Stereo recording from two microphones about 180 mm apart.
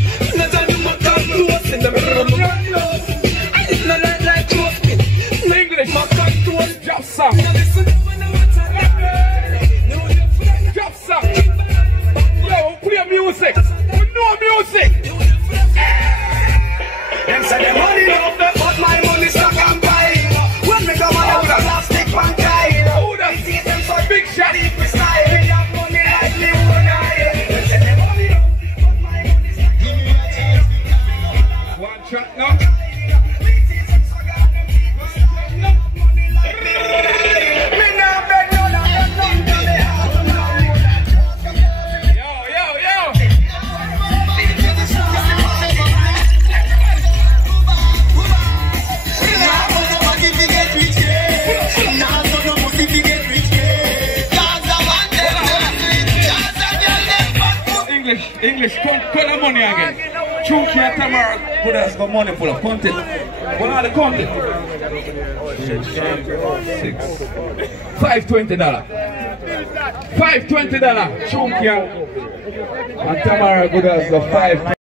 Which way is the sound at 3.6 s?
30° right (ahead or behind).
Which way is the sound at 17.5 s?
45° right (ahead or behind).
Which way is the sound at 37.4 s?
35° left (ahead or behind).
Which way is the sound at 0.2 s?
40° right (ahead or behind).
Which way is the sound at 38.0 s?
15° left (ahead or behind).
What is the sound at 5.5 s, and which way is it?
Music, 45° right (ahead or behind).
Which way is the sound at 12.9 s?
50° right (ahead or behind).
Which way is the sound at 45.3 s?
Centre (ahead or behind).